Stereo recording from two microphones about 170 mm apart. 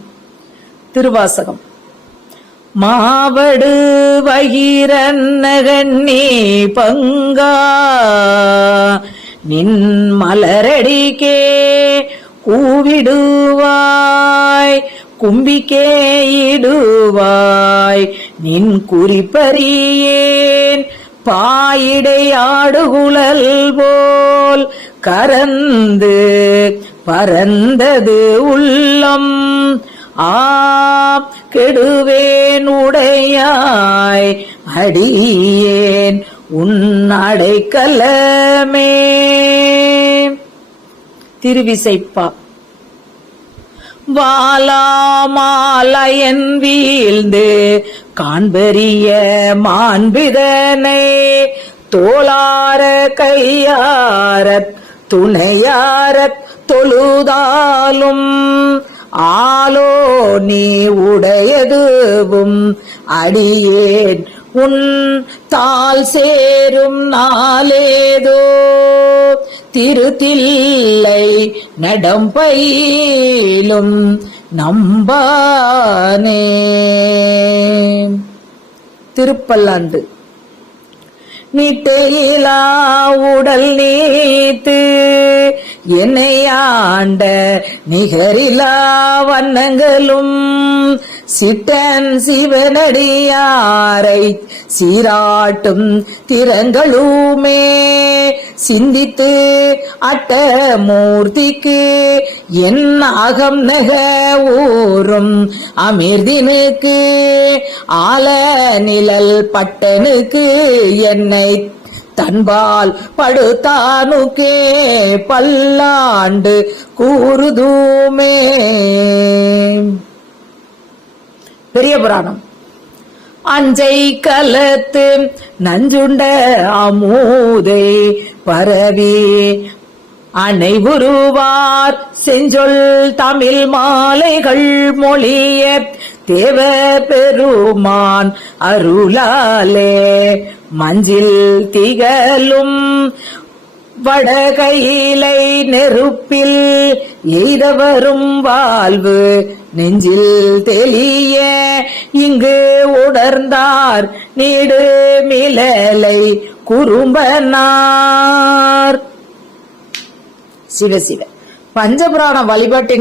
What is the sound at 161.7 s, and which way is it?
A woman's voice, 15° left (ahead or behind).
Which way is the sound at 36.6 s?
5° left (ahead or behind).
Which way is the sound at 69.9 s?
25° left (ahead or behind).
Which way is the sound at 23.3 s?
10° left (ahead or behind).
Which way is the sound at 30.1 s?
10° left (ahead or behind).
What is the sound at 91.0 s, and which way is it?
Speech, 15° left (ahead or behind).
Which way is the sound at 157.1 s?
15° left (ahead or behind).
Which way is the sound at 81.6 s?
15° left (ahead or behind).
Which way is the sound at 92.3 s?
20° left (ahead or behind).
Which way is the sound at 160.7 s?
15° left (ahead or behind).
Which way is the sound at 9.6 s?
Centre (ahead or behind).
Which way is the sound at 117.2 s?
20° left (ahead or behind).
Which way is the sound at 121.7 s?
15° left (ahead or behind).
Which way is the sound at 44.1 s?
Centre (ahead or behind).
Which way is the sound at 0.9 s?
5° left (ahead or behind).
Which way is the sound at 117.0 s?
Centre (ahead or behind).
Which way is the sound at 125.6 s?
15° left (ahead or behind).